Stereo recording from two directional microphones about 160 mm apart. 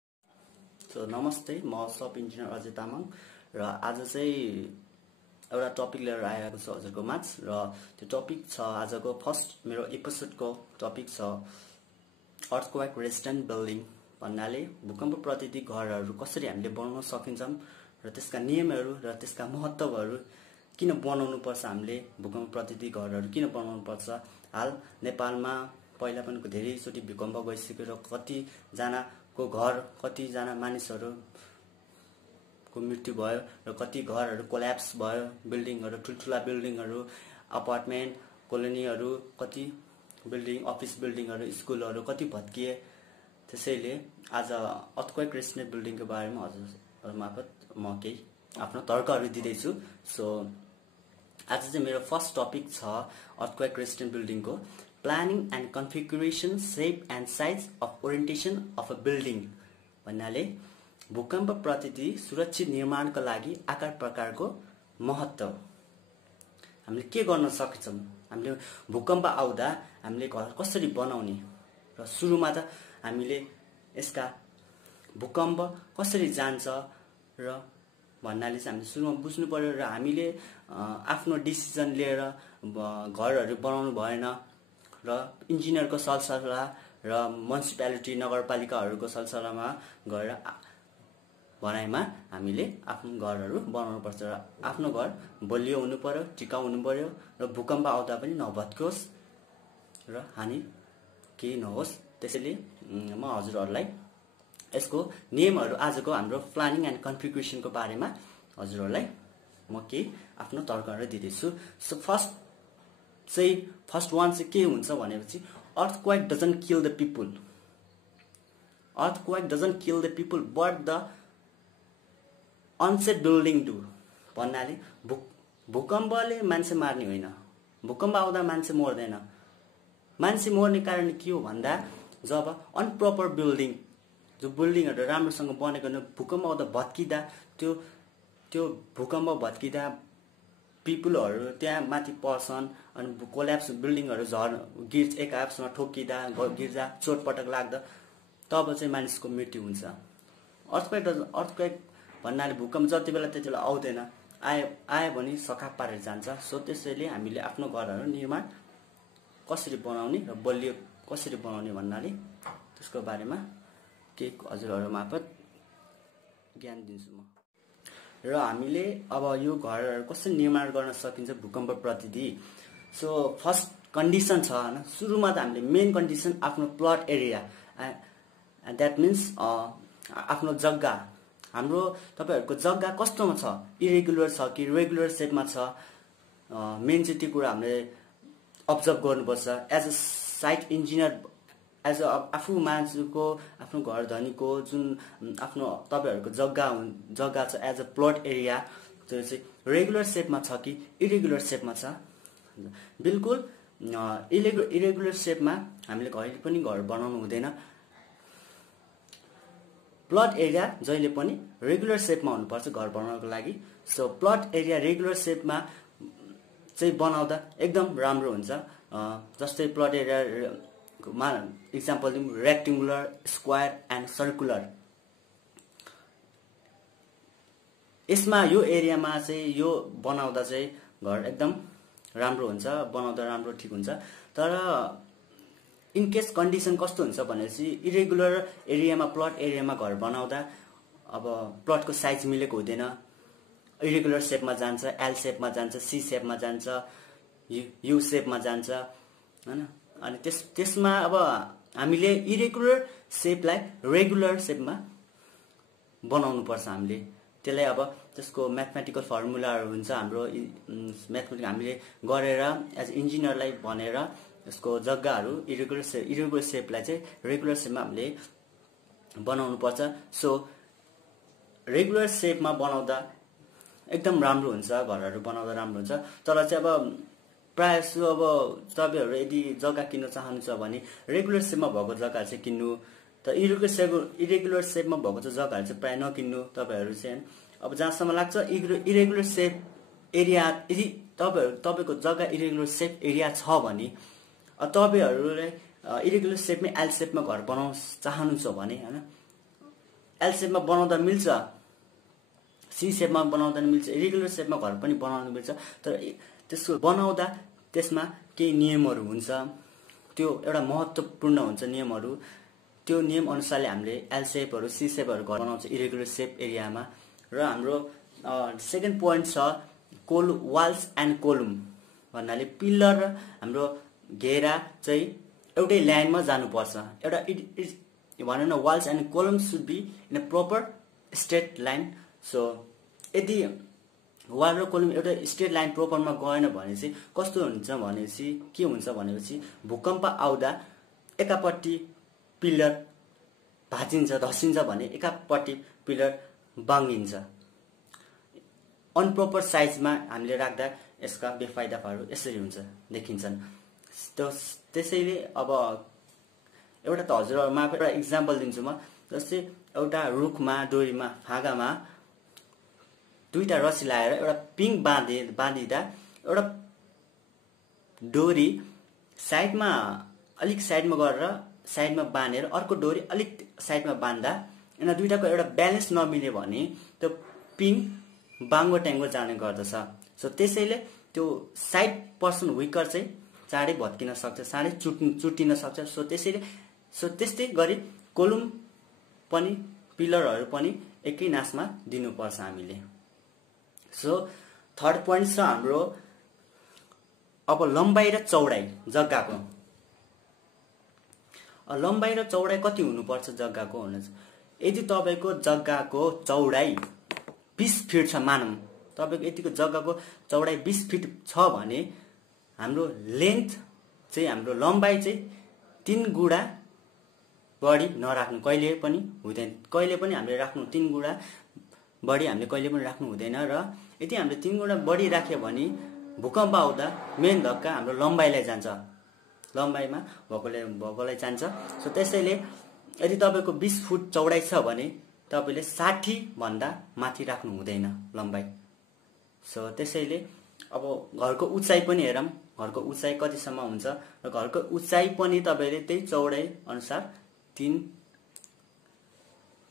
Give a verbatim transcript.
So नमस्ते, म सब इन्जिनियर अजय तामाङ र आज चाहिँ एउटा टपिक लिएर आएको छु हजुरको माझ र त्यो टपिक छ आजको फर्स्ट मेरो एपिसोडको टपिक छ अर्थक्वेक रेजिस्टेन्ट बिल्डिङ भन्नाले भूकम्प प्रतिरोधी घरहरू कसरी हामीले बनाउन सकिन्छौं र त्यसका नियमहरू र त्यसका महत्त्वहरू किन बनाउनु पर्छ, हामीले भूकम्प प्रतिरोधी घरहरू किन बनाउनु पर्छ। हाल नेपालमा पहिला पनि धेरै चोटी भूकम्प गइसक्यो र कति जनाको घर कति जना मानिसहरू को मृत्यु भयो र कति घरहरू कोल्याप्स भयो, बिल्डिङहरू ठुलठुला बिल्डिङहरू अपार्टमेन्ट कोलोनीहरू कति बिल्डिङ अफिस बिल्डिङहरू स्कुलहरू कति भत्किए। त्यसैले आज अर्थक्वेक रेजिस्टेन्ट बिल्डिङको बारेमा हजुर मार्फत म केही आफ्नो तर्कहरू दिँदै छु। सो आज चाहिँ मेरो फर्स्ट टपिक छ earthquake resistant बिल्डिङको planning end configuration shape end size of orientation of a building भन्नाले भूकम्प प्रतिरोधी सुरक्षित निर्माणका लागि आकार प्रकारको महत्त्व। हामीले के गर्न सक्छौं, हामीले भूकम्प आउँदा हामीले घर कसरी बनाउने र सुरुमा त हामीले यसका भूकम्प कसरी जान्छ र भन्नाले चाहिँ हामीले सुरुमा बुझ्नु पर्यो र हामीले आफ्नो डिसिजन लिएर घरहरू बनाउनु भएन र इन्जिनियरको सल्लाह र म्युनिसिपालिटी नगरपालिकाहरूको सल्लाहमा गएर भनाइमा हामीले आफ्नो घरहरू बनाउनु पर्छ र आफ्नो घर बलियो हुनु पर्यो, टिकाउ हुनु पर्यो र भूकम्प आउँदा पनि नभत्कोस् र हानि केही नहोस्। त्यसैले म हजुरहरूलाई यसको नियमहरू आजको हाम्रो प्लानिङ एन्ड कन्फिगुरेसनको बारेमा हजुरहरूलाई म केही आफ्नो तर्कहरू दिँदैछु। सो फर्स्ट चाहिँ फर्स्ट वान चाहिँ के हुन्छ भनेपछि earthquake doesn't kill the people. Earthquake doesn't kill the people but the unset building do भन्नाले भूकम्पले मान्छे मार्ने होइन, भूकम्प आउँदा मान्छे मर्दैन। मान्छे मर्ने कारण के हो भन्दा जब अनप्रपर बिल्डिङ जो बिल्डिङहरू राम्रोसँग बनेको न भूकम्प आउँदा भत्किँदा त्यो त्यो भूकम्प भत्किँदा पिपलहरू त्यहाँ माथि पर्छन् अनि कोल्याप्स बिल्डिङहरू झर्न गिर्छ, एक आपसमा ठोकिँदा गिर्दा चोटपटक लाग्दा तब चाहिँ मानिसको मृत्यु हुन्छ। अर्थक्वेक अर्थक्वेक भन्नाले भूकम्प जति बेला त्यति बेला आउँदैन, आयो आयो भने सखाप पारेर जान्छ। सो त्यसैले हामीले आफ्नो घरहरू निर्माण कसरी बनाउने र बलियो कसरी बनाउने भन्नाले त्यसको बारेमा केही हजुरहरू मार्फत ज्ञान दिन्छु म। र हामीले अब यो घरहरू कसरी निर्माण गर्न सकिन्छ भूकम्प प्रतिरोधी। सो फर्स्ट कन्डिसन छ हैन, सुरुमा त हामीले मेन कन्डिसन आफ्नो प्लट एरिया द्याट मिन्स आफ्नो जग्गा, हाम्रो तपाईहरुको जग्गा कस्तोमा छ, इरेगुलर छ कि रेगुलर सेपमा छ, मेन चाहिँ त्यो कुरा हामीले अब्जर्भ गर्नुपर्छ। As a site engineer as a आफू मान्छेको आफ्नो घर धनीको जुन आफ्नो तपाईहरुको जग्गा जग्गा छ एज अ प्लट एरिया त्यो चाहिँ रेगुलर सेपमा छ कि इरेगुलर सेपमा छ। बिल्कुल इरेगुलर सेपमा हामीले कहिले पनि घर बनाउनु हुँदैन। प्लट एरिया जहिले पनि रेगुलर सेपमा हुनुपर्छ घर बनाउनको लागि। सो प्लट एरिया रेगुलर सेपमा चाहिँ बनाउँदा एकदम राम्रो हुन्छ। जस्तै प्लट एरिया मा एक्जाम्पल दिउँ रेक्टेङ्गुलर, स्क्वायर एन्ड सर्कुलर। यसमा यो एरियामा चाहिँ यो बनाउँदा चाहिँ घर एकदम राम्रो हुन्छ, बनाउँदा राम्रो ठिक हुन्छ। तर इन केस कन्डिसन कस्तो हुन्छ भनेपछि इरेगुलर एरियामा प्लट एरियामा घर बनाउँदा अब प्लटको साइज मिलेको हुँदैन, इरेगुलर सेपमा जान्छ, एल सेपमा जान्छ, सी सेपमा जान्छ, यू सेपमा जान्छ हैन। अनि त्यस त्यसमा अब हामीले इरेगुलर सेपलाई रेगुलर सेपमा बनाउनु पर्छ हामीले। त्यसलाई अब त्यसको म्याथमेटिकल फर्मुलाहरू हुन्छ हाम्रो म्याथमेटिक हामीले गरेर एज इन्जिनियरलाई भनेर यसको जग्गाहरू इरेगुलर सेप इरेगुलर सेपलाई चाहिँ रेगुलर सेपमा हामीले बनाउनु पर्छ। सो रेगुलर सेपमा बनाउँदा एकदम राम्रो हुन्छ, घरहरू बनाउँदा राम्रो हुन्छ। तर चाहिँ अब प्रायः जस्तो अब तपाईहरु यदि जग्गा किन्न चाहनुहुन्छ भने रेगुलर सेपमा भएको जग्गा चाहिँ किन्नु, त इरेगुलर सेप इरेगुलर सेपमा भएको चाहिँ जग्गाहरू चाहिँ प्राय नकिन्नु तपाईहरु चाहिँ। अब जहाँसम्म लाग्छ इरेगुलर सेप एरिया यदि तपाईहरु तपाईको जग्गा इरेगुलर सेप एरिया छ भने तपाईहरुले इरेगुलर सेपमै एल सेपमा घर बनाउन चाहनुहुन्छ भने हैन, एल सेपमा बनाउँदा मिल्छ, सी सेपमा बनाउँदा मिल्छ, इरेगुलर सेपमा घर पनि बनाउन मिल्छ। तर त्यसको बनाउँदा त्यसमा केही नियमहरू हुन्छ, त्यो एउटा महत्त्वपूर्ण हुन्छ नियमहरू। त्यो नियम अनुसारले हामीले एल सेपहरू सी सेपहरू घर बनाउँछ इरेगुलर सेप एरियामा। र हाम्रो सेकेन्ड पोइन्ट छ कोल वाल्स एन्ड कोलम भन्नाले पिलर र हाम्रो घेरा चाहिँ एउटै लाइनमा जानुपर्छ। एउटा भनौँ न Waals end kolam should be in a proper straight line. सो यदि वाल र कोलम एउटा स्ट्रेट लाइन प्रोपरमा गएन भने चाहिँ कस्तो हुन्छ भनेपछि के हुन्छ भनेपछि भूकम्प आउँदा एकापट्टि पिलर भाँचिन्छ धसिन्छ भने एकापट्टि पिलर बाङ्गिन्छ। अनप्रोपर साइजमा हामीले राख्दा यसका बेफाइदाहरू यसरी हुन्छ देखिन्छन्। त्यसैले अब एउटा त हजुरहरुमा एउटा एक्जाम्पल दिन्छु म। जस्तै एउटा रुखमा डोरीमा फागामा दुईटा रस्सी लाएर एउटा पिङ बाँधे बाँधिदा एउटा डोरी साइडमा अलिक साइडमा गरेर साइडमा बाँधेर अर्को डोरी अलिक साइडमा बाँध्दा यिनीहरू दुईटाको एउटा ब्यालेन्स नमिल्यो भने त्यो पिङ बाङ्गो ट्याङ्गो जाने गर्दछ। सो त्यसैले त्यो साइड पर्सन विकर चाहिँ चाँडै भत्किन सक्छ, चाँडै चुट्नु चुटिन सक्छ। सो त्यसैले सो त्यस्तै गरी कोलम पनि पिलरहरू पनि एकै नासमा दिनुपर्छ हामीले। सो थर्ड पोइन्ट छ हाम्रो अब लम्बाइ र चौडाइ जग्गाको। लम्बाइ र चौडाइ कति हुनुपर्छ जग्गाको हुनुहुन्छ। यदि तपाईको जग्गाको चौडाइ बीस फिट छ मानौं, तपाईको यतिको जग्गाको चौडाइ बीस फिट छ भने हाम्रो लेन्थ चाहिँ हाम्रो लम्बाइ चाहिँ तीन गुणा बढी नराख्नु कहिले पनि हुँदैन। कहिले पनि हामीले राख्नु तीन गुणा बढी हामीले कहिले पनि राख्नु हुँदैन। र यदि हामीले तीन गुणा बढी राख्यो भने भूकम्प आउँदा मेन धक्का हाम्रो लम्बाइलाई जान्छ, लम्बाइमा भएकोले भएकोलाई जान्छ। सो त्यसैले यदि तपाईको बीस फुट चौडाइ छ भने तपाईले साठी भन्दा माथि राख्नु हुँदैन लम्बाइ। सो त्यसैले अब घरको उचाइ पनि हेरौं, घरको उचाइ कतिसम्म हुन्छ र घरको उचाइ पनि तपाईले त्यही चौडाइ अनुसार तीन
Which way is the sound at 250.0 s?
5° right (ahead or behind).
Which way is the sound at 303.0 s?
Centre (ahead or behind).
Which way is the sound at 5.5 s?
5° right (ahead or behind).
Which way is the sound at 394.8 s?
Centre (ahead or behind).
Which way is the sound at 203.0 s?
5° right (ahead or behind).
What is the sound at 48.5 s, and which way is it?
Speech, 5° right (ahead or behind).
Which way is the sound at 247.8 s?
5° right (ahead or behind).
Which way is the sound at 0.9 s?
5° right (ahead or behind).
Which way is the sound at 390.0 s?
5° right (ahead or behind).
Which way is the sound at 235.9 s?
5° right (ahead or behind).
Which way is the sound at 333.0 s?
Centre (ahead or behind).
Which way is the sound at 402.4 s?
Centre (ahead or behind).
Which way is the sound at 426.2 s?
Centre (ahead or behind).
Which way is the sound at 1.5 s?
5° right (ahead or behind).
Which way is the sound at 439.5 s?
5° right (ahead or behind).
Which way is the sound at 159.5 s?
5° right (ahead or behind).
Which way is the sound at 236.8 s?
5° right (ahead or behind).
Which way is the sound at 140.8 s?
Centre (ahead or behind).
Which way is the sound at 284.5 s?
Centre (ahead or behind).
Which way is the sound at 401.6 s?
Centre (ahead or behind).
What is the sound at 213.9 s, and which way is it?
A man's voice, centre (ahead or behind).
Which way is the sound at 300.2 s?
Centre (ahead or behind).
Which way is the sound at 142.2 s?
5° right (ahead or behind).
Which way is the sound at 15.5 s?
5° right (ahead or behind).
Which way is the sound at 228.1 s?
5° right (ahead or behind).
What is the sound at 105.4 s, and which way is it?
Speech, 5° right (ahead or behind).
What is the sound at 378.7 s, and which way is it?
Speech, 10° right (ahead or behind).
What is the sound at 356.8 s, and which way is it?
A man's voice, centre (ahead or behind).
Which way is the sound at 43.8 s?
5° right (ahead or behind).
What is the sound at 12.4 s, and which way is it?
Speech, 5° right (ahead or behind).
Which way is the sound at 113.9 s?
Centre (ahead or behind).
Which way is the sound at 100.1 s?
5° right (ahead or behind).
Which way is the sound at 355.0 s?
Centre (ahead or behind).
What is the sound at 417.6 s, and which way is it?
Speech, 5° right (ahead or behind).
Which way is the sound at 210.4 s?
5° right (ahead or behind).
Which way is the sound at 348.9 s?
Centre (ahead or behind).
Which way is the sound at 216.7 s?
Centre (ahead or behind).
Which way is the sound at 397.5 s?
Centre (ahead or behind).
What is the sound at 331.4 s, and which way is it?
Speech, centre (ahead or behind).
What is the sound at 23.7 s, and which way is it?
Speech, 5° right (ahead or behind).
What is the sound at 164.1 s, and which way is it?
Speech, 5° right (ahead or behind).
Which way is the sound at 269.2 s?
5° right (ahead or behind).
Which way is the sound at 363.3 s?
5° right (ahead or behind).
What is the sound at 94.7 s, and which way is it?
Speech, 5° right (ahead or behind).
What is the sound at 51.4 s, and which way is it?
Speech, 5° right (ahead or behind).